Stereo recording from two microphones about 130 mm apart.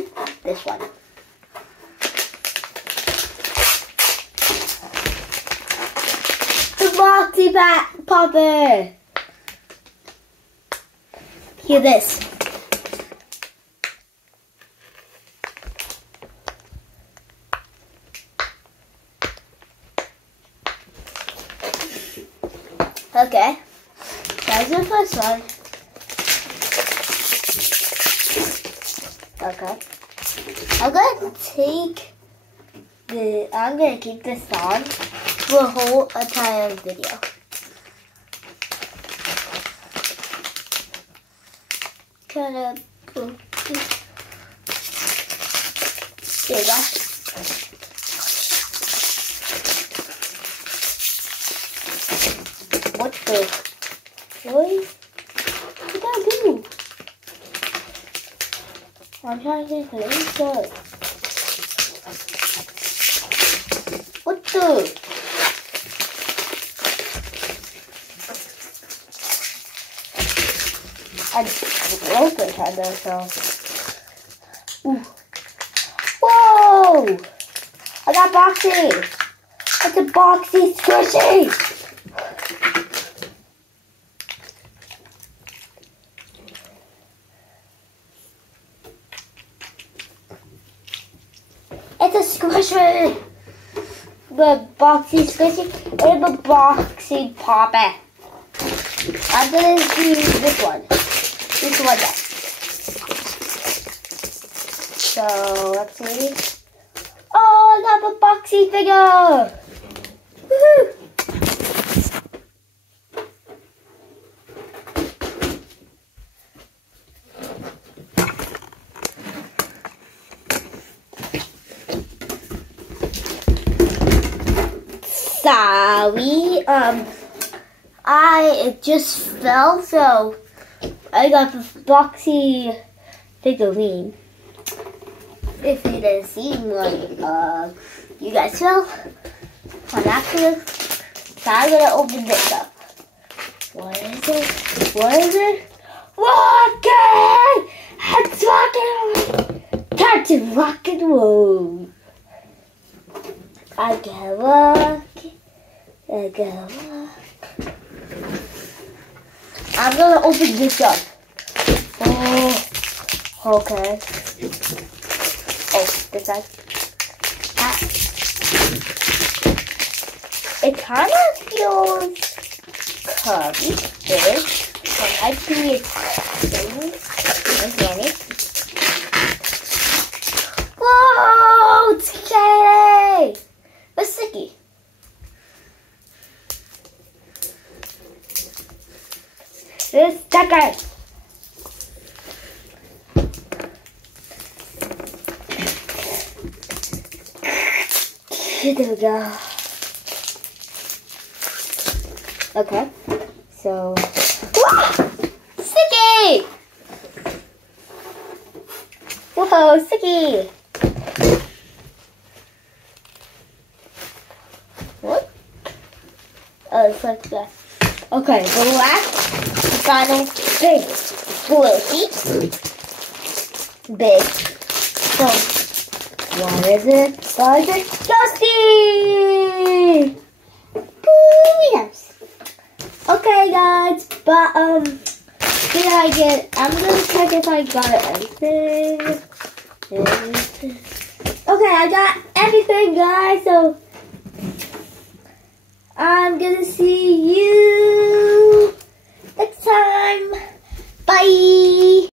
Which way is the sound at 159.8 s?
10° right (ahead or behind).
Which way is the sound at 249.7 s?
45° right (ahead or behind).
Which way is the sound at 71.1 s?
Centre (ahead or behind).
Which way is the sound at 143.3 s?
Centre (ahead or behind).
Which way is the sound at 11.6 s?
10° left (ahead or behind).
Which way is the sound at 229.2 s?
10° right (ahead or behind).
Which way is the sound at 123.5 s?
15° left (ahead or behind).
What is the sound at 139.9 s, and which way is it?
A child's voice, 5° right (ahead or behind).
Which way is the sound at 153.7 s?
5° right (ahead or behind).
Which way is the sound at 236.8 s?
20° left (ahead or behind).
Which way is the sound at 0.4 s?
10° left (ahead or behind).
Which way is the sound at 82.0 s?
10° left (ahead or behind).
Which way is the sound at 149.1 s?
10° left (ahead or behind).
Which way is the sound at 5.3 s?
20° left (ahead or behind).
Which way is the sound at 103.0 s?
5° left (ahead or behind).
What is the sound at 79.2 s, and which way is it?
A child's voice, 5° left (ahead or behind).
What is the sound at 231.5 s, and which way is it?
Babbling, 10° right (ahead or behind).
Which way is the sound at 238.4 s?
Centre (ahead or behind).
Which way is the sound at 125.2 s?
10° right (ahead or behind).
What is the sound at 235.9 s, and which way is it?
A child's voice, 15° right (ahead or behind).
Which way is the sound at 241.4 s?
20° right (ahead or behind).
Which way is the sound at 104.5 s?
5° left (ahead or behind).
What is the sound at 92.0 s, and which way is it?
Speech, centre (ahead or behind).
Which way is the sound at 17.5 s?
15° left (ahead or behind).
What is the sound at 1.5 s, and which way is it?
Typewriter, 10° left (ahead or behind).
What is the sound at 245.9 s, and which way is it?
Child singing, 15° right (ahead or behind).